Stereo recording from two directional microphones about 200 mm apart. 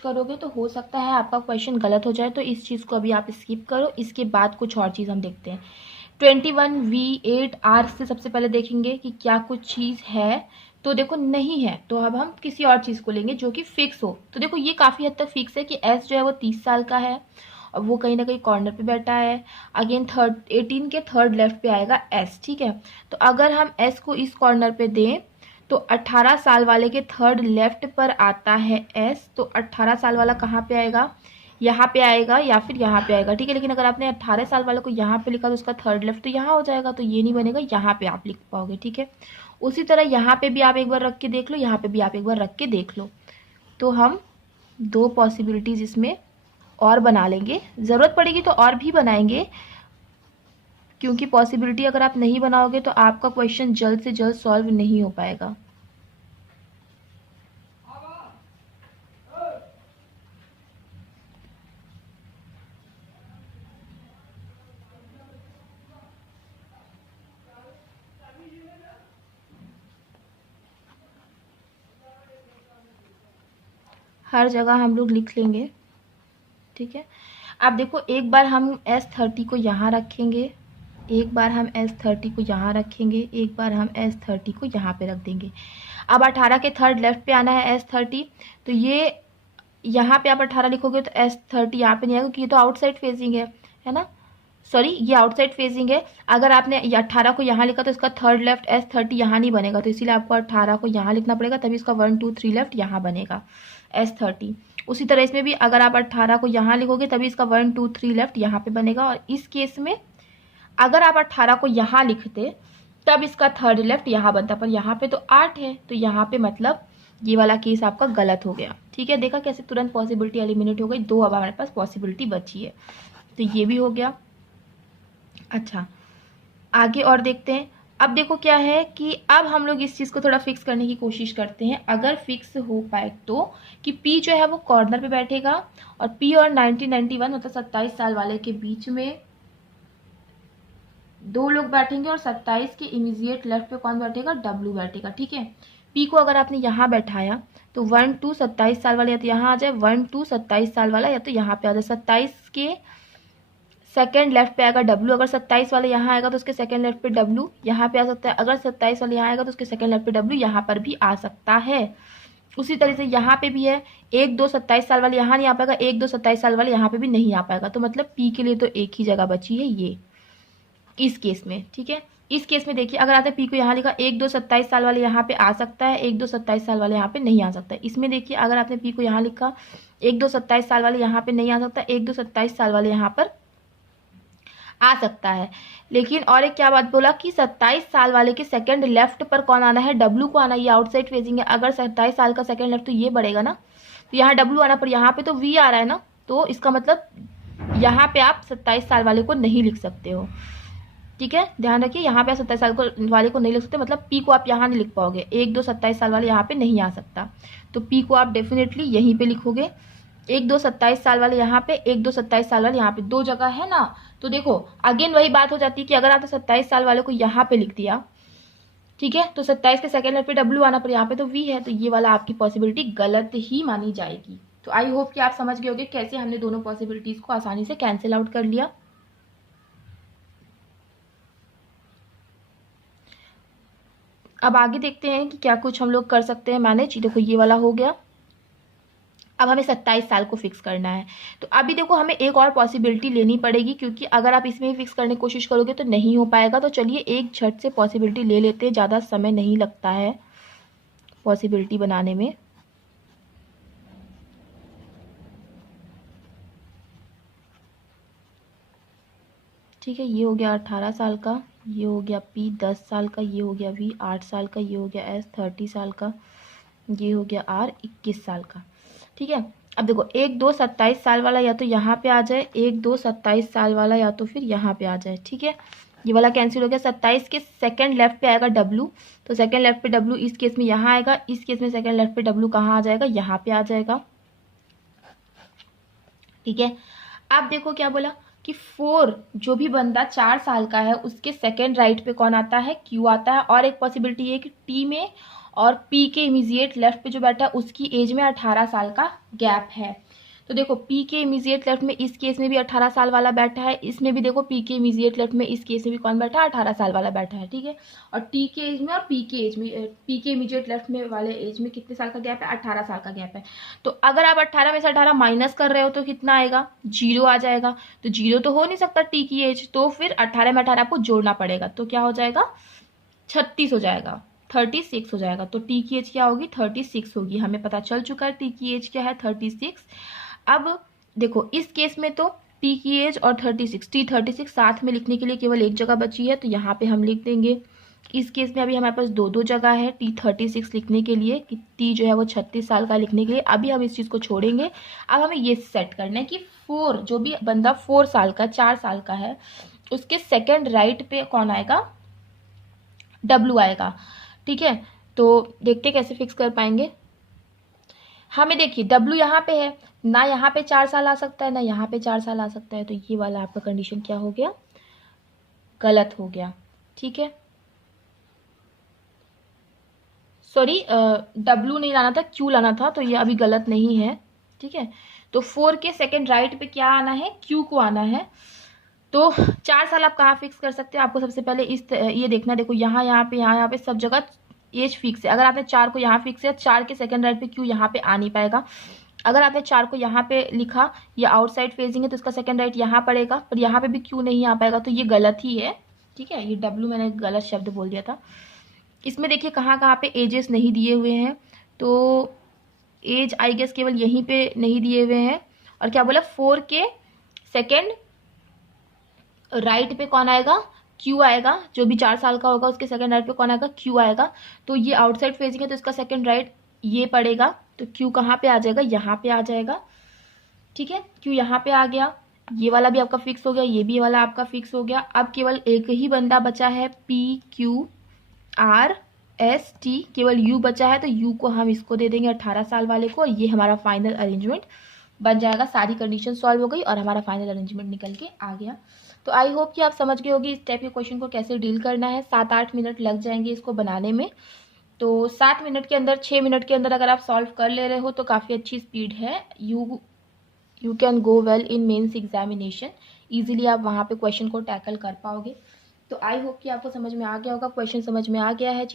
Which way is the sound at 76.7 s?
40° right (ahead or behind).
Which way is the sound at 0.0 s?
25° right (ahead or behind).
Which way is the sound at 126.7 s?
35° right (ahead or behind).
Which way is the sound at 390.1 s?
30° right (ahead or behind).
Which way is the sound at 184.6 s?
35° right (ahead or behind).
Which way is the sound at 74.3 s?
45° right (ahead or behind).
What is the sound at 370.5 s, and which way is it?
A woman's voice, 30° right (ahead or behind).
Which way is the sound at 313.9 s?
30° right (ahead or behind).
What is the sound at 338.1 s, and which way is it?
A woman's voice, 35° right (ahead or behind).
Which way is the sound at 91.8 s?
35° right (ahead or behind).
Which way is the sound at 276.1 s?
35° right (ahead or behind).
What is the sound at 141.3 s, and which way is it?
A woman's voice, 25° right (ahead or behind).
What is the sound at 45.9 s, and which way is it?
A woman's voice, 40° right (ahead or behind).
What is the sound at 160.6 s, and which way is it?
A woman's voice, 35° right (ahead or behind).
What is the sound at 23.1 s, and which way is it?
A woman's voice, 35° right (ahead or behind).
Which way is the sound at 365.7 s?
25° right (ahead or behind).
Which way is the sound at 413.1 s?
35° right (ahead or behind).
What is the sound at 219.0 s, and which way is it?
A woman's voice, 30° right (ahead or behind).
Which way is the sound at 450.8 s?
20° right (ahead or behind).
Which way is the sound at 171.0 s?
40° right (ahead or behind).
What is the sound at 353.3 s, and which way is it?
A woman's voice, 30° right (ahead or behind).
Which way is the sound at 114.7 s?
30° right (ahead or behind).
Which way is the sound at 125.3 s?
35° right (ahead or behind).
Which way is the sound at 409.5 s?
30° right (ahead or behind).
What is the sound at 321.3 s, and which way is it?
A woman's voice, 35° right (ahead or behind).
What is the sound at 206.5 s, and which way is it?
A woman's voice, 35° right (ahead or behind).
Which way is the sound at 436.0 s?
20° right (ahead or behind).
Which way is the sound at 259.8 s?
35° right (ahead or behind).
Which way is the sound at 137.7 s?
25° right (ahead or behind).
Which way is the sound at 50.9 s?
40° right (ahead or behind).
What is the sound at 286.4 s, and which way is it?
A woman's voice, 30° right (ahead or behind).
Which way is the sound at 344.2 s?
35° right (ahead or behind).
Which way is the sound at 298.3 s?
30° right (ahead or behind).